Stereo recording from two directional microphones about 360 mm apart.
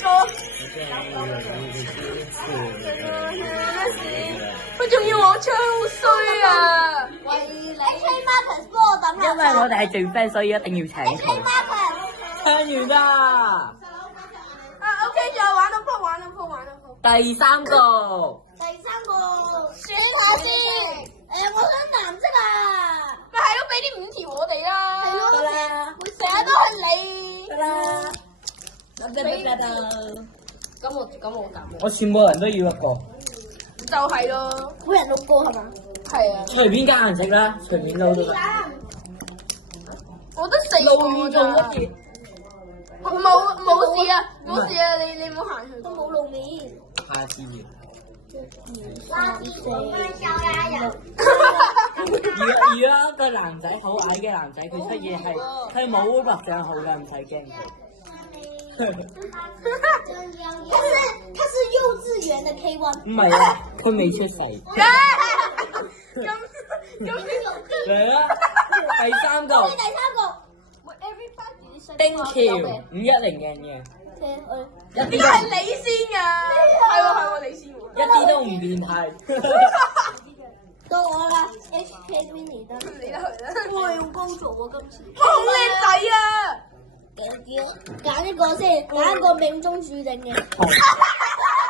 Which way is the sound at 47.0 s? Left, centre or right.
Right.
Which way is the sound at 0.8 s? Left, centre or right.
Centre.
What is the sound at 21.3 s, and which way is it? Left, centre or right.
Baby cry, right.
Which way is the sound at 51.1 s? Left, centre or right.
Centre.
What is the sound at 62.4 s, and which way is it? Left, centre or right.
A woman's voice, centre.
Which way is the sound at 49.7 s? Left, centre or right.
Right.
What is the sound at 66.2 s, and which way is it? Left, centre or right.
A woman's voice, centre.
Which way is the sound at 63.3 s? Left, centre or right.
Centre.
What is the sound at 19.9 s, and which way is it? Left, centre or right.
Child singing, centre.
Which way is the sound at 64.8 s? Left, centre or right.
Centre.